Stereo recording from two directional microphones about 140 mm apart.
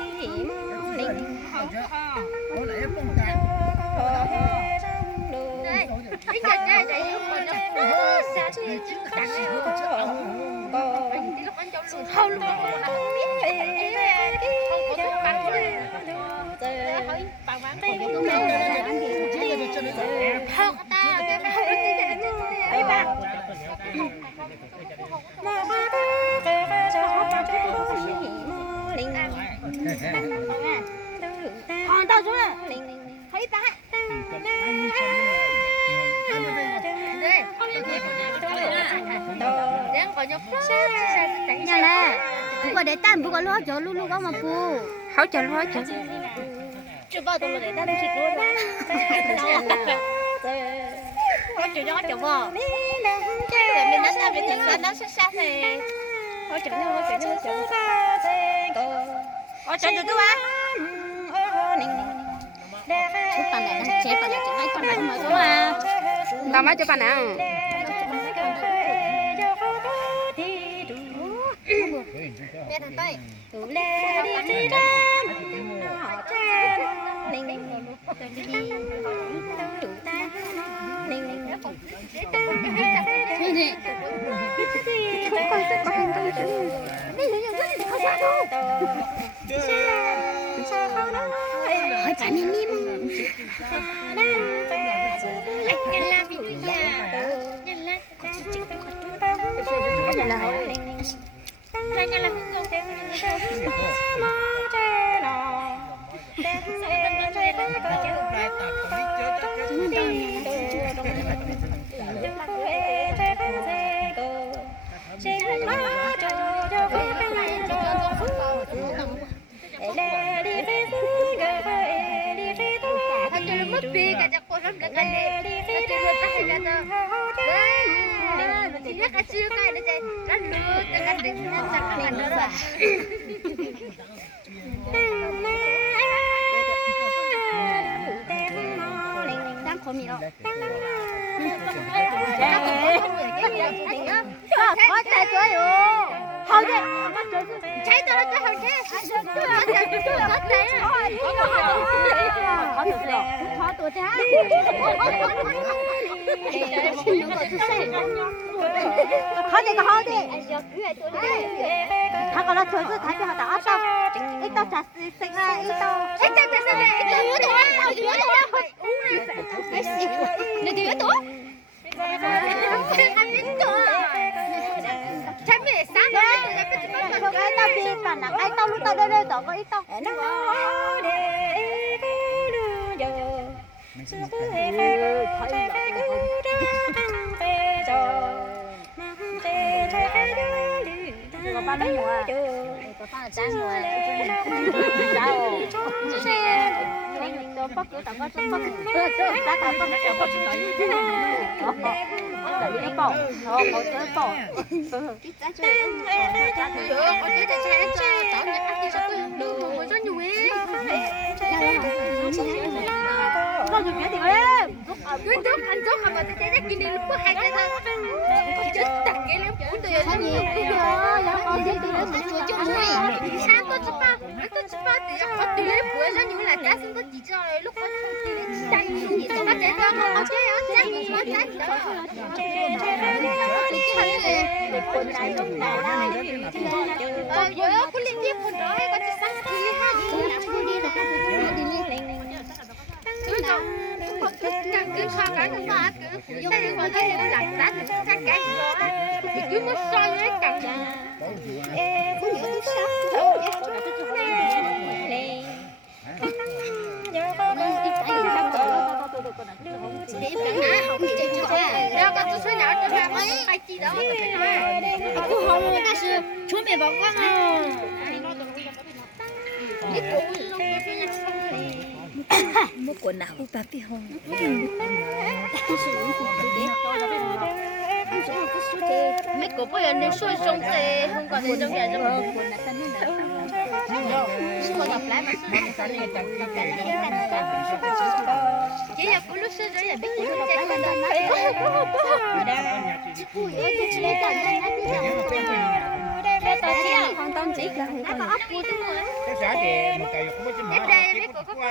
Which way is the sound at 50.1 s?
10° left (ahead or behind).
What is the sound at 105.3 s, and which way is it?
Music, 10° right (ahead or behind).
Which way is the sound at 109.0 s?
Centre (ahead or behind).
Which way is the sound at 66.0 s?
10° right (ahead or behind).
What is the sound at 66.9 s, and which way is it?
Speech, 20° right (ahead or behind).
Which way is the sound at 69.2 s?
5° left (ahead or behind).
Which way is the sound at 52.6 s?
10° right (ahead or behind).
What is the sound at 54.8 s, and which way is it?
A woman's voice, 40° left (ahead or behind).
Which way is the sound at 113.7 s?
Centre (ahead or behind).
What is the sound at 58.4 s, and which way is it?
Music, centre (ahead or behind).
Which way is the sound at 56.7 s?
Centre (ahead or behind).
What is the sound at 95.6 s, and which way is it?
Music, 75° left (ahead or behind).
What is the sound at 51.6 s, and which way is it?
A woman's voice, 35° left (ahead or behind).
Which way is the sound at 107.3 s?
20° right (ahead or behind).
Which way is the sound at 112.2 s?
5° left (ahead or behind).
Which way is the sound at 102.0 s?
90° left.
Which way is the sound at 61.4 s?
Centre (ahead or behind).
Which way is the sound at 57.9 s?
15° right (ahead or behind).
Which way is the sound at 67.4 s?
Centre (ahead or behind).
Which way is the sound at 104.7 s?
10° left (ahead or behind).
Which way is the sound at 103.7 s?
10° left (ahead or behind).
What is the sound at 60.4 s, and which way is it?
Music, 5° left (ahead or behind).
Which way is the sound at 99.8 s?
10° left (ahead or behind).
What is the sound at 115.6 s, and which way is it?
Music, 5° left (ahead or behind).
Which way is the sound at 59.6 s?
15° right (ahead or behind).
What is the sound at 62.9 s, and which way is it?
Speech, centre (ahead or behind).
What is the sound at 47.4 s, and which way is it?
Speech, 15° left (ahead or behind).